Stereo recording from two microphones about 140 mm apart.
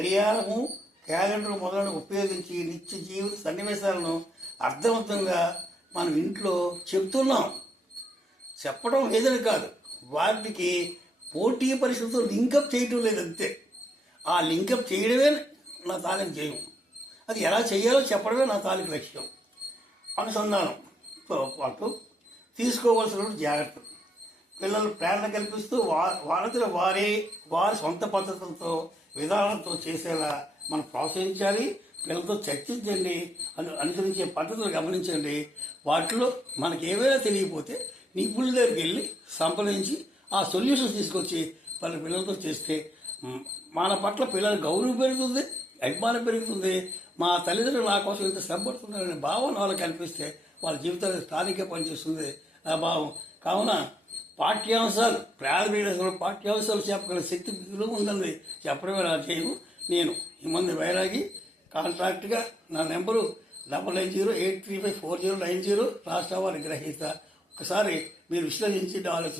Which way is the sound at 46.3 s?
10° right (ahead or behind).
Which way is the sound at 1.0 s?
Centre (ahead or behind).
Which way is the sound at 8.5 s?
Centre (ahead or behind).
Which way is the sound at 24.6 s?
5° right (ahead or behind).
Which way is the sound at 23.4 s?
5° right (ahead or behind).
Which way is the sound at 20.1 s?
10° right (ahead or behind).